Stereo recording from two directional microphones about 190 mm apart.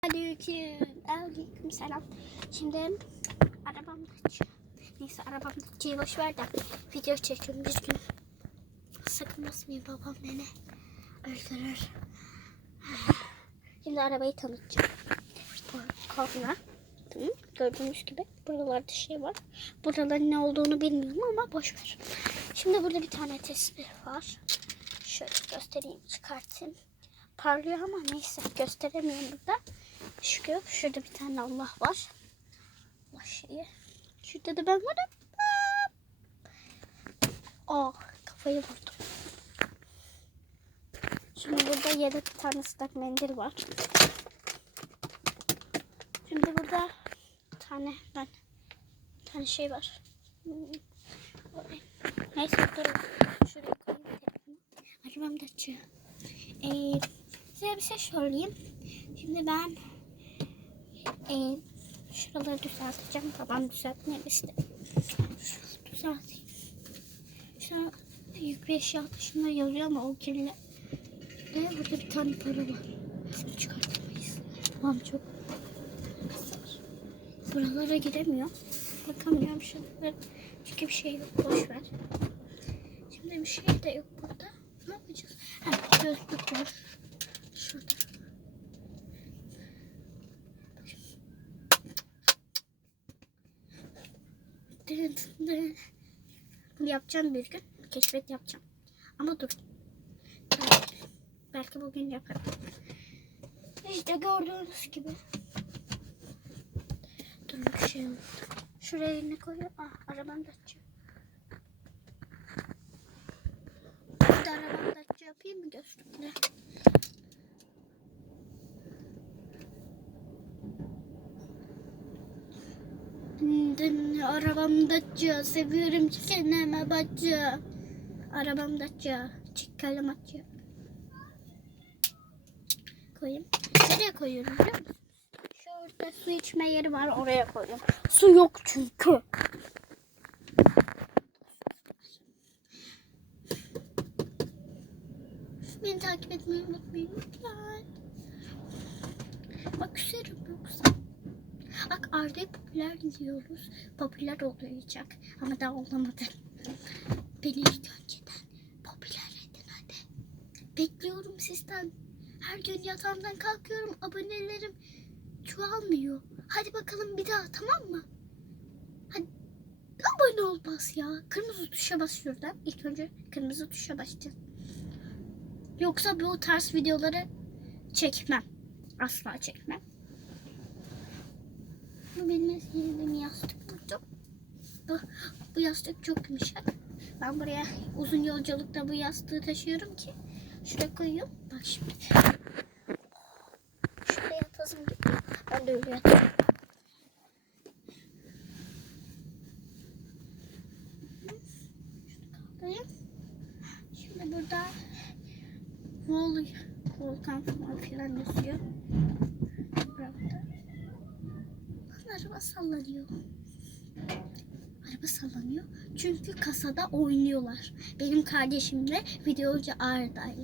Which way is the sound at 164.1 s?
60° left (ahead or behind).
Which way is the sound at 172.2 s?
5° right (ahead or behind).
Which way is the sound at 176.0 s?
60° left (ahead or behind).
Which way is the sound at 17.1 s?
5° left (ahead or behind).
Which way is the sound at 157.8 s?
60° left (ahead or behind).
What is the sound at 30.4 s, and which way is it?
A woman's voice, 10° left (ahead or behind).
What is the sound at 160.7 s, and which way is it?
A woman's voice, 60° left (ahead or behind).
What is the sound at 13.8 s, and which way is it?
A woman's voice, 20° left (ahead or behind).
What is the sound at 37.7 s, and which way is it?
A child's voice, centre (ahead or behind).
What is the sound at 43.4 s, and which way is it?
Speech, 35° left (ahead or behind).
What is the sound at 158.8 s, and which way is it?
Whispering, 60° left (ahead or behind).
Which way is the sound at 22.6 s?
15° left (ahead or behind).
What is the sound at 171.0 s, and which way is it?
Speech, 60° left (ahead or behind).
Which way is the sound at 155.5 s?
5° right (ahead or behind).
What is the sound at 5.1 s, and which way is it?
A child's voice, 15° left (ahead or behind).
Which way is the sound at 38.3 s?
15° left (ahead or behind).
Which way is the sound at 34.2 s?
10° left (ahead or behind).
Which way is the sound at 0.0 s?
15° left (ahead or behind).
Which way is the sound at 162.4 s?
5° right (ahead or behind).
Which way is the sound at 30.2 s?
20° left (ahead or behind).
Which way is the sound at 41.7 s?
20° left (ahead or behind).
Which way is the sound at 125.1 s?
55° left (ahead or behind).